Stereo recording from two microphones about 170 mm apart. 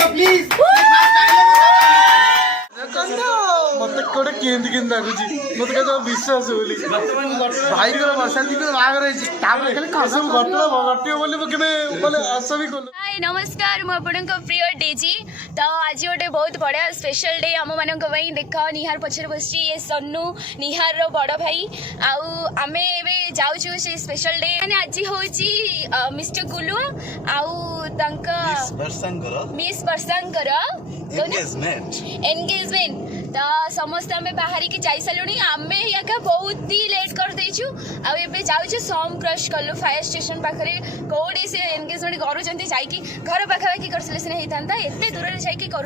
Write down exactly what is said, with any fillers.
Please मत कोटे केंदी केंदी लागुची मत का विश्वास बोली भाई को बसाती को आग रही तापर खाली कसम घटना घटियो बोली केने बोले आशा भी कोन। हाय नमस्कार म आपन को प्रिय डेजी तो आज गोटे बहुत बड़ा स्पेशल डे आम मान देख निहार पछर बस ये सन्नू निहार रो बड़ भाई आउ आमे एबे जाउछु से स्पेशल डे माने आज होची मिस्टर गुलुआ आउ तंका मिस बरसंगर मिस बरसंगर एंगेजमेंट एंगेजमेंट तो समस्त आम बाहर की जाई सालुनी आमे या बहुत ही लेट कर देछु आ एबे जाउछु सम क्रश कलु फायर स्टेशन पाखरे कोडी से एंगेजमेंट करू जंती जाई की घर पाखा की करसले से नहीं थांता एते दूर रे जाई की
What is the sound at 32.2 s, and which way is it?
A woman's voice, 30° right (ahead or behind).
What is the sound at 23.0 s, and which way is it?
A woman's voice, 20° right (ahead or behind).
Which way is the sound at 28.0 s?
10° right (ahead or behind).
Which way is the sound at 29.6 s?
15° right (ahead or behind).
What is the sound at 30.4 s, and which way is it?
A woman's voice, 25° right (ahead or behind).